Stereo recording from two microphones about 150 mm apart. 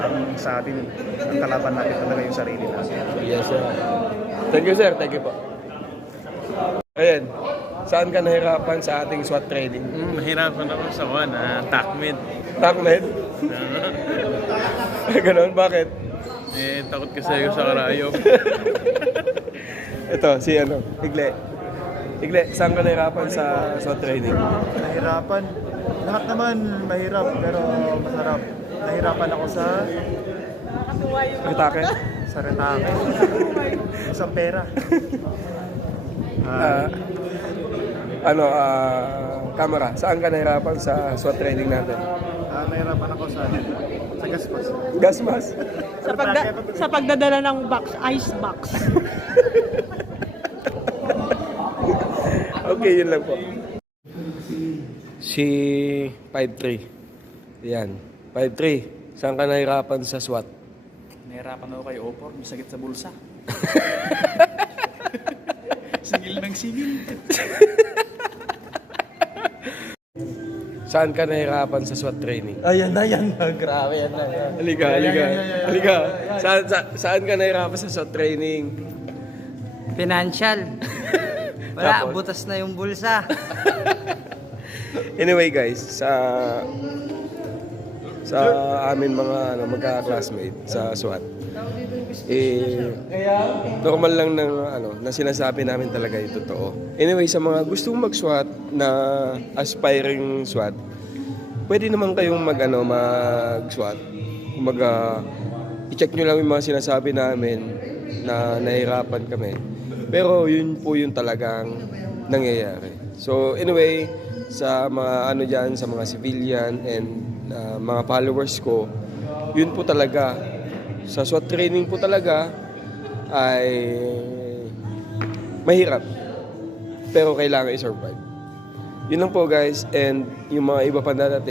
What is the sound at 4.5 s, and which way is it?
A man's voice, 10° right (ahead or behind).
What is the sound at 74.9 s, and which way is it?
A man's voice, 10° left (ahead or behind).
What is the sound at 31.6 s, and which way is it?
A man's voice, 20° right (ahead or behind).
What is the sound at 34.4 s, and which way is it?
A man's voice, 20° right (ahead or behind).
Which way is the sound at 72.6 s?
20° left (ahead or behind).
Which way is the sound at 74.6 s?
10° right (ahead or behind).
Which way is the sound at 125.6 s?
25° right (ahead or behind).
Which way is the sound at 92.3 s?
15° right (ahead or behind).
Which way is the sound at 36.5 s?
15° right (ahead or behind).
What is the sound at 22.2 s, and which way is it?
A man's voice, 15° right (ahead or behind).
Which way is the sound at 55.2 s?
10° right (ahead or behind).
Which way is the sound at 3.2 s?
10° right (ahead or behind).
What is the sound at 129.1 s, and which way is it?
A man's voice, 20° right (ahead or behind).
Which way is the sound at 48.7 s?
25° right (ahead or behind).